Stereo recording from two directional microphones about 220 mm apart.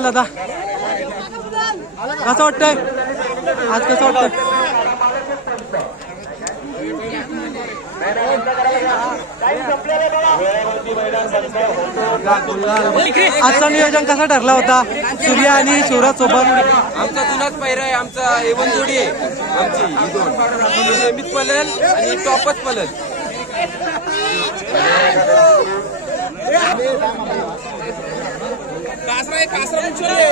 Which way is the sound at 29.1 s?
30° left (ahead or behind).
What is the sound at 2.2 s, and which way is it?
A man's voice, 5° left (ahead or behind).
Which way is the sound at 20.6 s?
30° left (ahead or behind).